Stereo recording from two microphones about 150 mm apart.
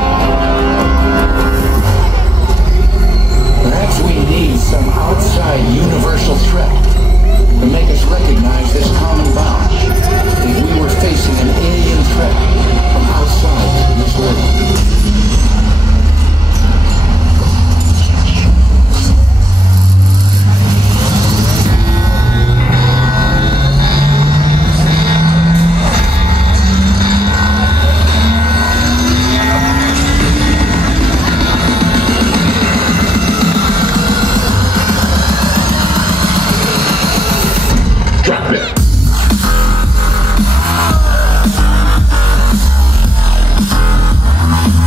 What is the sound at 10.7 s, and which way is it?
Music, 25° right (ahead or behind).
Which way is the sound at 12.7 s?
30° right (ahead or behind).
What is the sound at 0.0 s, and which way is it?
Music, 35° right (ahead or behind).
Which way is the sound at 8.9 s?
25° right (ahead or behind).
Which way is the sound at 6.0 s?
25° right (ahead or behind).